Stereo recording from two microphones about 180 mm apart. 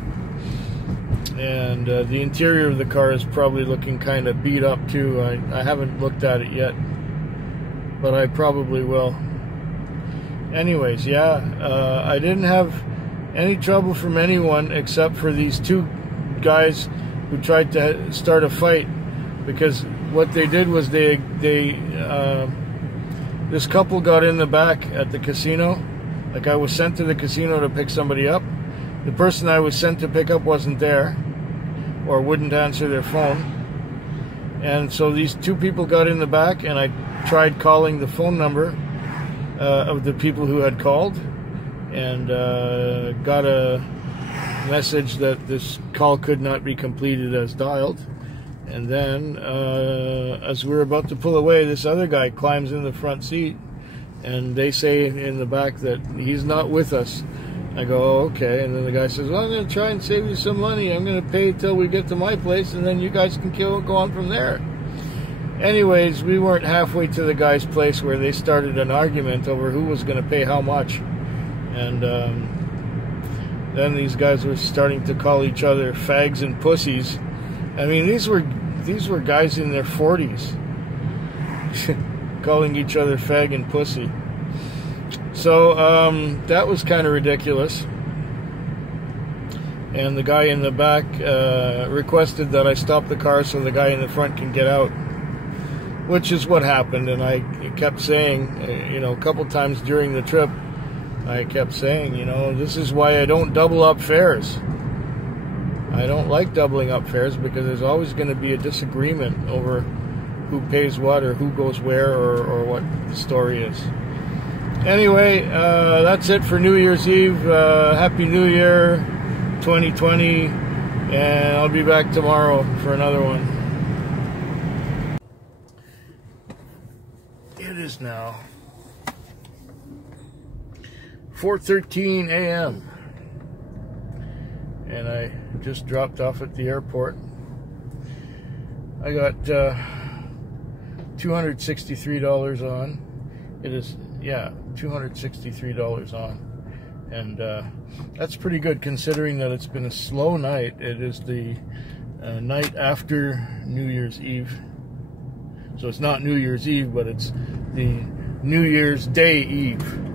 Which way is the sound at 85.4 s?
30° right (ahead or behind).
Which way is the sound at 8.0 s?
25° right (ahead or behind).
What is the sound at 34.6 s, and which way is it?
Speech, 30° right (ahead or behind).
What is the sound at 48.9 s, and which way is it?
Mantra, 30° right (ahead or behind).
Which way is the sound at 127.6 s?
20° right (ahead or behind).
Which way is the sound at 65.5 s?
30° right (ahead or behind).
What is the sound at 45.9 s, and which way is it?
Speech, 30° right (ahead or behind).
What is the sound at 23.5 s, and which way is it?
Speech, 30° right (ahead or behind).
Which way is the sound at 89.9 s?
30° right (ahead or behind).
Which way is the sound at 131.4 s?
20° right (ahead or behind).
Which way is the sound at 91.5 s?
30° right (ahead or behind).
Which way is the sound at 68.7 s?
30° right (ahead or behind).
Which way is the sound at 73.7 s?
30° right (ahead or behind).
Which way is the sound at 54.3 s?
30° right (ahead or behind).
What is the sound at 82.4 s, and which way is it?
Speech, 30° right (ahead or behind).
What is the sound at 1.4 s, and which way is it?
Speech, 30° right (ahead or behind).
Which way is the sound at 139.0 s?
20° right (ahead or behind).